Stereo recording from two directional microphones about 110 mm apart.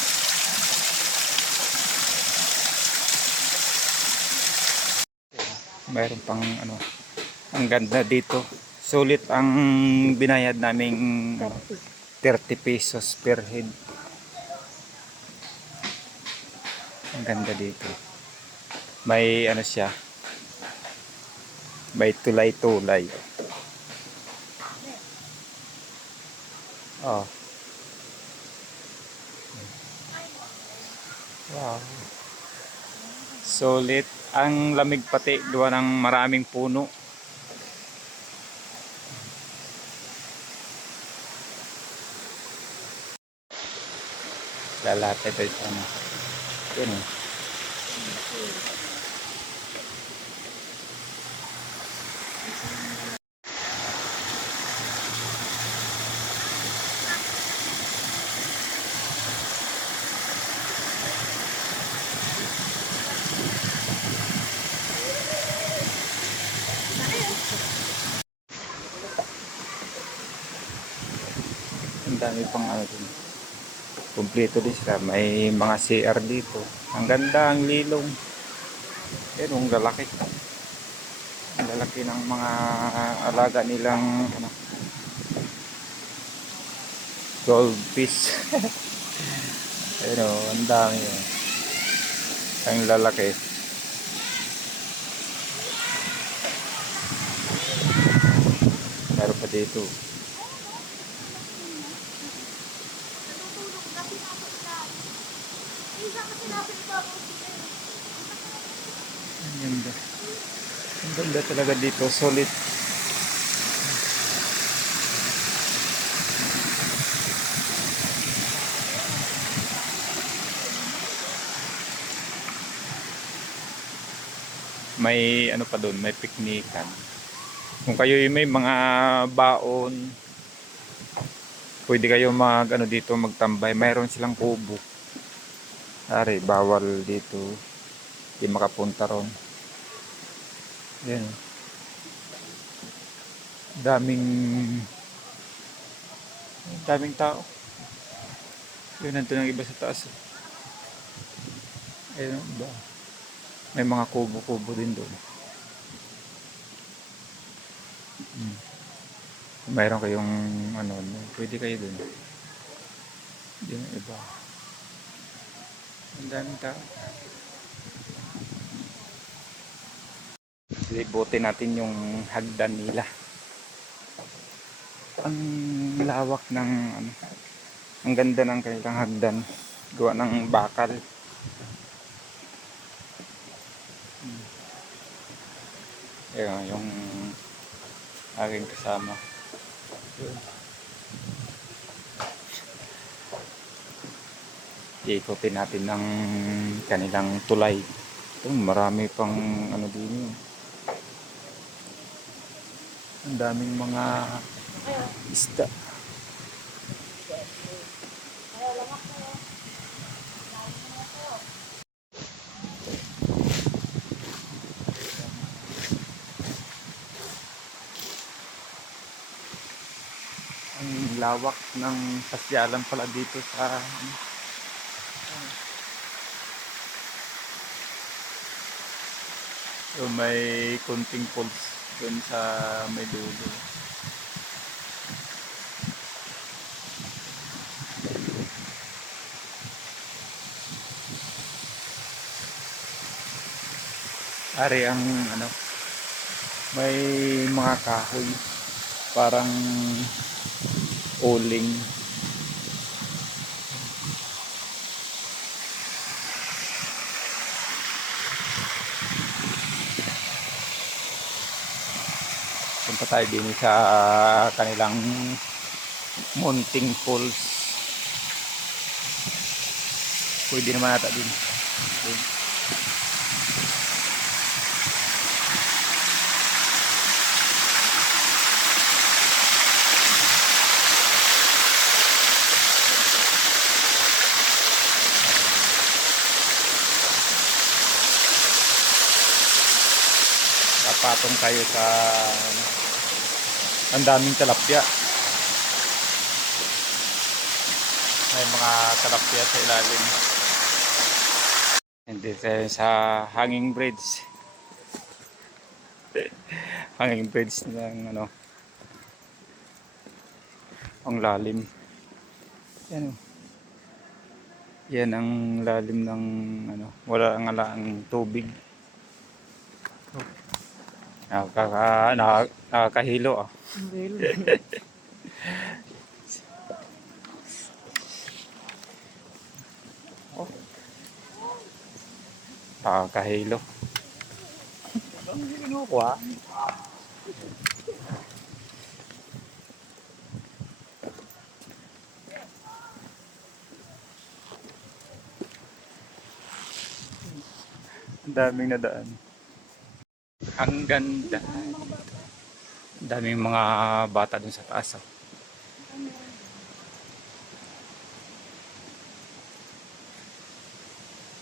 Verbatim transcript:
Mayroon pang ano, ang ganda dito. Sulit ang binayad naming ano, thirty pesos per head. Ang ganda dito. May ano siya, may tulay-tulay. Oh. Wow. Sulit. Ang lamig pati, gawa ng maraming puno. Lalapit ito ito ano. Yun eh. Ang dami pang ano din. Kompleto din sila. May mga C R dito. Ang ganda ang lilong. Yan ang lalaki. Ang lalaki ng mga alaga nilang ano, goldfish. Yan o, ang dami yan. Ang lalaki. Meron pa dito. Ang ganda. Ang ganda talaga dito. Solid. May ano pa doon, may piknikan. Kung kayo may mga baon, pwede kayo mag ano dito magtambay. Mayroon silang kubo. Ari, bawal dito. Hindi makapunta ron. Yan. Daming daming tao. Yun, nandun ang iba sa taas. Ayun ba? May mga kubo-kubo din doon. Hmm. Mayroon kayong ano, pwede kayo doon. Yung iba. Ang daming tao. Libutin natin yung hagdan nila. Ang lawak ng ano, ang ganda ng kanilang hagdan. Gawa ng bakal. Yung, yung aking kasama. Ikutin natin ng kanilang tulay. Ito, marami pang ano din. Ang daming mga isda. Ang lawak ng pasyalan pala dito sa so, may kunting pulse dun sa may dulo. Ari ang ano, may mga kahoy parang uling. Punta tayo din sa uh, kanilang munting falls. Pwede naman nata din. Okay. Patong kayo sa ano, ang daming talapya. May mga talapya sa ilalim. Hindi tayo sa hanging bridge. Hanging bridge ng ano, ang lalim. Yan, yan ang lalim ng ano, wala nga lang tubig. Nakaka, nakaka, nakakahilo ah. Oh. Nakakahilo. Anong kinukuha? Ang daming nadaan. Ang ganda. Daming mga bata dun sa taas. Oh.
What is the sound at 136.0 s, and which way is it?
Speech, 20° left (ahead or behind).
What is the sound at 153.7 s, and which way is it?
Speech, centre (ahead or behind).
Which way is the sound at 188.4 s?
Centre (ahead or behind).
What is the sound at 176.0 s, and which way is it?
Speech, 5° left (ahead or behind).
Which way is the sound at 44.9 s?
Centre (ahead or behind).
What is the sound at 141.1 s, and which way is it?
Speech, 15° left (ahead or behind).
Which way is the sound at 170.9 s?
Centre (ahead or behind).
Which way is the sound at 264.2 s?
15° left (ahead or behind).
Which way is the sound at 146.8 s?
10° right (ahead or behind).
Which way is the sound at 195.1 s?
5° left (ahead or behind).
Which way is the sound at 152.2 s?
15° right (ahead or behind).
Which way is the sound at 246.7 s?
15° right (ahead or behind).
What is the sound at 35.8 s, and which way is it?
Speech, centre (ahead or behind).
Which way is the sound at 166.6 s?
10° right (ahead or behind).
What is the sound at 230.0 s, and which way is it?
Speech, 20° right (ahead or behind).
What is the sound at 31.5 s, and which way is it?
Speech, 5° right (ahead or behind).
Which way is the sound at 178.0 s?
10° left (ahead or behind).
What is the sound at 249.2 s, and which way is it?
Speech, 10° left (ahead or behind).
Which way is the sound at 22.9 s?
Centre (ahead or behind).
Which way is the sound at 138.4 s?
35° left (ahead or behind).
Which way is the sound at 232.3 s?
25° right (ahead or behind).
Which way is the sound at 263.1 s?
15° left (ahead or behind).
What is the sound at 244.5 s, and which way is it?
Speech, 10° right (ahead or behind).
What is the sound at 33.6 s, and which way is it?
Speech, 15° right (ahead or behind).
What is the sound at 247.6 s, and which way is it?
Speech, 10° left (ahead or behind).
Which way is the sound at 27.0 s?
10° left (ahead or behind).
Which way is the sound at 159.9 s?
5° left (ahead or behind).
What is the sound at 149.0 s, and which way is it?
Speech, 10° right (ahead or behind).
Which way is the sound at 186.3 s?
5° right (ahead or behind).